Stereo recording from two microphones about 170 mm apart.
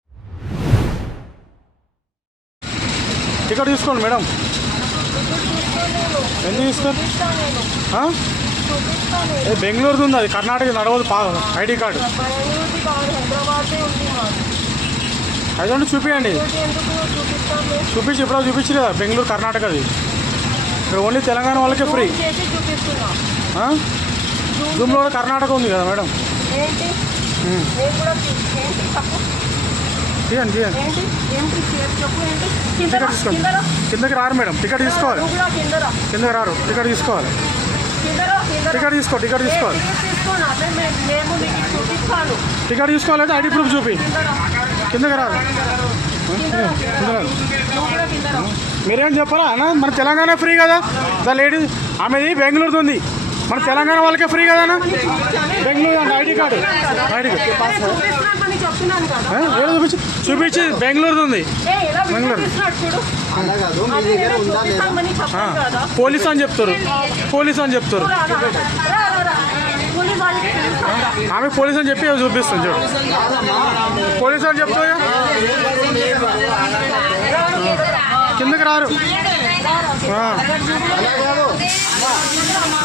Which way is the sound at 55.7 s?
40° right (ahead or behind).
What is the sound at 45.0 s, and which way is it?
Speech, 20° right (ahead or behind).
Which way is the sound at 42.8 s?
35° right (ahead or behind).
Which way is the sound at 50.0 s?
15° right (ahead or behind).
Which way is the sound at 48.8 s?
40° right (ahead or behind).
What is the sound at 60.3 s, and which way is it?
Speech, 5° right (ahead or behind).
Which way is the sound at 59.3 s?
30° right (ahead or behind).